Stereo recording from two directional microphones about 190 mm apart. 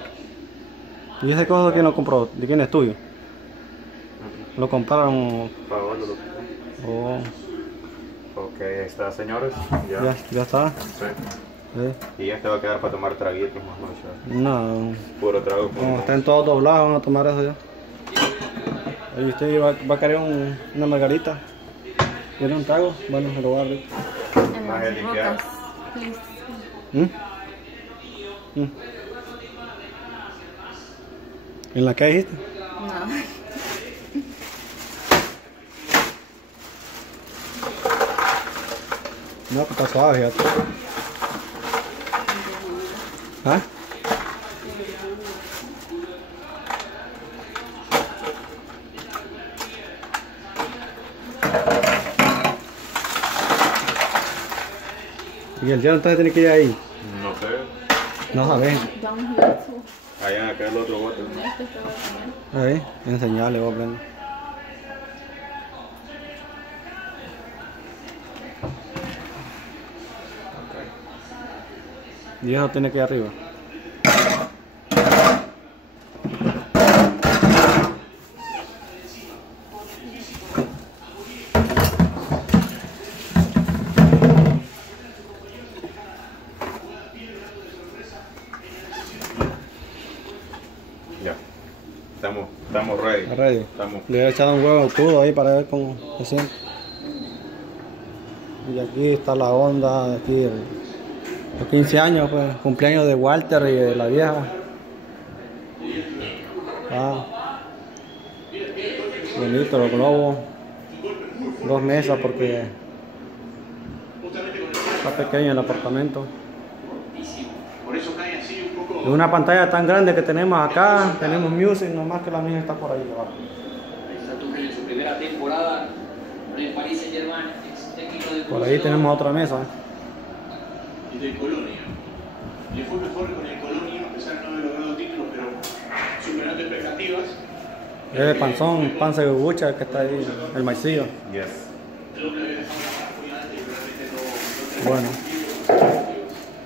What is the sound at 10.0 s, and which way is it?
Speech, 40° right (ahead or behind).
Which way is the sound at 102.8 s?
50° right (ahead or behind).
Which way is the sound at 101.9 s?
25° right (ahead or behind).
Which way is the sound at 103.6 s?
10° right (ahead or behind).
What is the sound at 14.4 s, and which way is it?
A man's voice, 30° right (ahead or behind).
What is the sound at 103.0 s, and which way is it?
Speech, 30° right (ahead or behind).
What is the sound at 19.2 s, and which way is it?
Speech, 30° right (ahead or behind).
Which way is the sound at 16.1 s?
55° right (ahead or behind).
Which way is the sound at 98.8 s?
25° right (ahead or behind).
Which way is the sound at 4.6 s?
25° right (ahead or behind).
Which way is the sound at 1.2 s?
25° right (ahead or behind).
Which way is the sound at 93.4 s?
65° right (ahead or behind).